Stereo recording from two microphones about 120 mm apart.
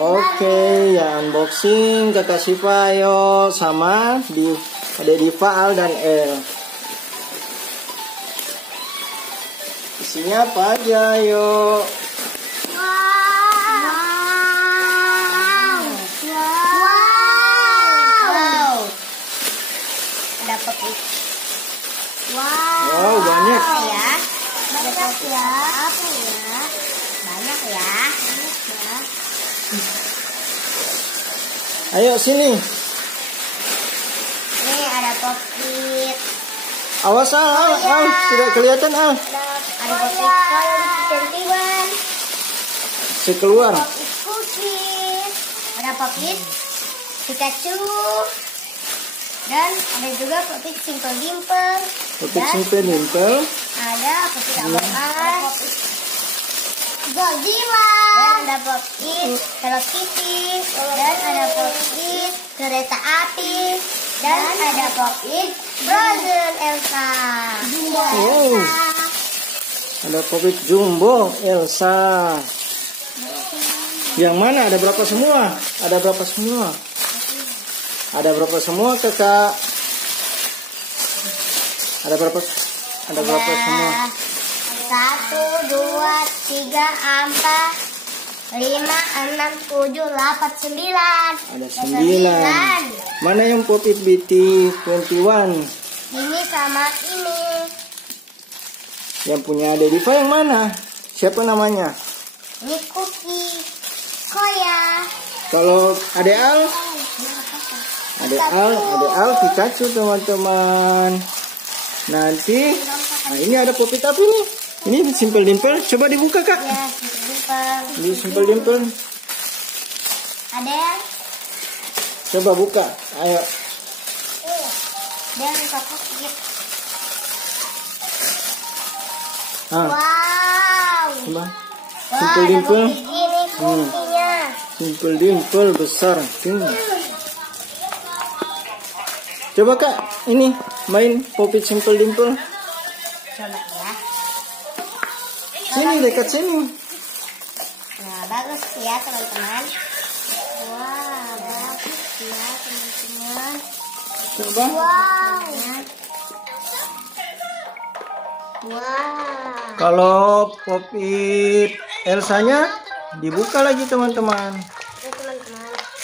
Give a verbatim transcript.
Oke, ya unboxing kakak Siva ayo sama di ada Diva, Al dan El. Isinya apa aja yuk? Wow. Wow. Wow. Ada petik. Wow. Wow, banyak. Ya. Banyak ya. Apa ya? Banyak ya. Ayo sini. Ini ada pop-it. Awas Al, Al, oh, Al, tidak kelihatan Al. Ada pop-it sentimen. Sekeluar. Pop-it cookies. Ada pop-it Pikachu. Dan ada juga pop-it Simple Dimple. Pop-it Simple Dimple. Ada pop-it Among Us. Godzilla. Dan ada pop-it Hello Kitty. Dan ada pop-it kereta api. Dan ada pop-it Frozen Elsa. Jumbo oh. Elsa. Ada pop-it Jumbo Elsa. Yang mana? Ada berapa semua? Ada berapa semua? Ada berapa semua kakak? Ada berapa? Ada berapa semua? Satu, dua, tiga, empat, lima, enam, tujuh, delapan, sembilan. Ada sembilan. Mana yang pop-it B T dua puluh satu? Ini sama ini. Yang punya Ade Diva yang mana? Siapa namanya? Ini Cookie Koya. Kalau Ade Al? Ade Al, Ade Al Pikachu teman-teman. Nanti, nah ini ada pop-it apa nih? Ini Simple Dimple, coba dibuka kak. Ya, Simple Dimple. Ini Simple Dimple. Ada yang? Coba buka, ayo. Uh, dia buka pop-it. Ah. Wow. Coba. Simple Dimple. Ini kukinya. Hmm. Simple Dimple besar. Hmm. Coba kak, ini main pop-it Simple Dimple. Coba ya. Sini dekat sini. Nah bagus ya teman-teman. Wow bagus ya teman-teman. Coba. Wow. Wow. Kalau pop-it Elsanya dibuka lagi teman-teman.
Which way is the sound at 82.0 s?
30° right (ahead or behind).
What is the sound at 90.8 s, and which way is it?
Child singing, 10° right (ahead or behind).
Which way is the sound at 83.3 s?
Centre (ahead or behind).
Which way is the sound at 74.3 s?
90° right.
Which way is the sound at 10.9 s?
20° right (ahead or behind).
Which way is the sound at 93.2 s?
90° right.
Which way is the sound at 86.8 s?
15° left (ahead or behind).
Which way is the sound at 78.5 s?
35° right (ahead or behind).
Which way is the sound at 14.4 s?
15° left (ahead or behind).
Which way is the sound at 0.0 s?
25° right (ahead or behind).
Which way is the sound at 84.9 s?
20° left (ahead or behind).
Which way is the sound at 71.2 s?
30° right (ahead or behind).